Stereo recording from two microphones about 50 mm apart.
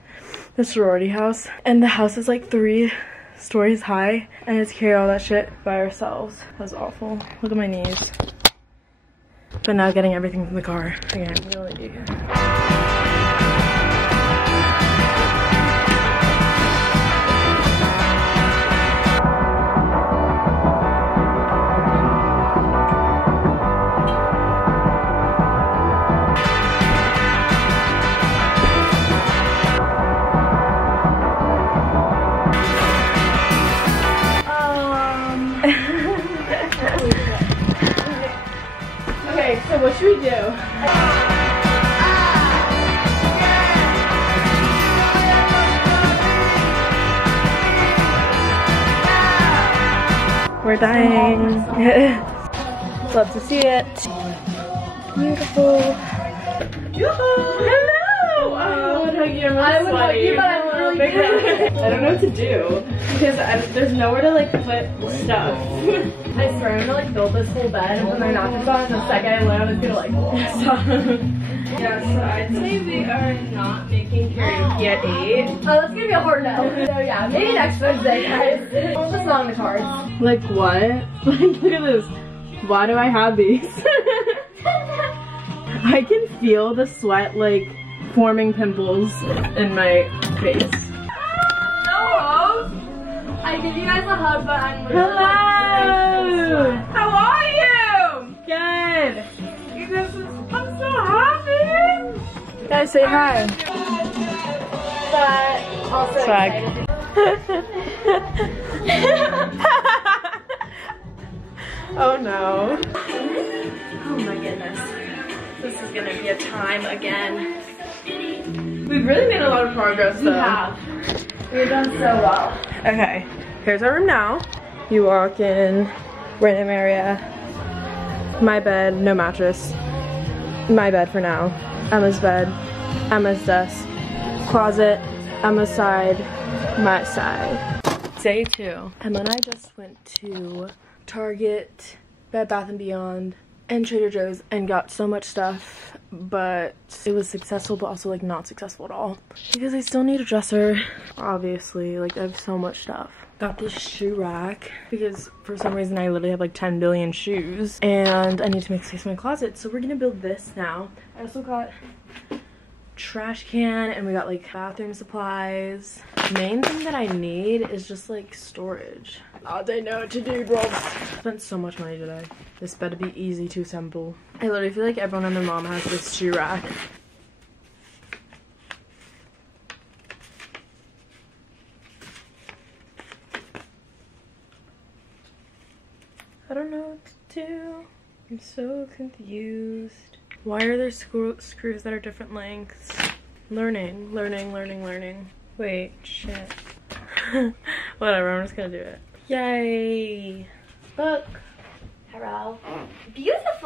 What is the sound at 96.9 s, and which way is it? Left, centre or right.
Cat, right.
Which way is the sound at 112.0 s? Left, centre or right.
Right.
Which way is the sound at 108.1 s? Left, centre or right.
Centre.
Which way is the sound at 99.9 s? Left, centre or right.
Right.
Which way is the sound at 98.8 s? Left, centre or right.
Right.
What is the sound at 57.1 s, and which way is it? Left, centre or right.
Speech, left.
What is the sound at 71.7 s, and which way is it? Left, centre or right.
A woman's voice, left.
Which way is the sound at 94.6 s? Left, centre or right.
Right.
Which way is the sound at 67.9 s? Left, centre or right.
Left.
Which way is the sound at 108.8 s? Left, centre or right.
Centre.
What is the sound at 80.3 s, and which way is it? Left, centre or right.
A woman's voice, right.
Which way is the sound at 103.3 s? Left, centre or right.
Left.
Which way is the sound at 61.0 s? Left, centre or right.
Left.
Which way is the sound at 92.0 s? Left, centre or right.
Right.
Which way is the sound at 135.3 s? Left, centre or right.
Left.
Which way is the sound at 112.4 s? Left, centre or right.
Centre.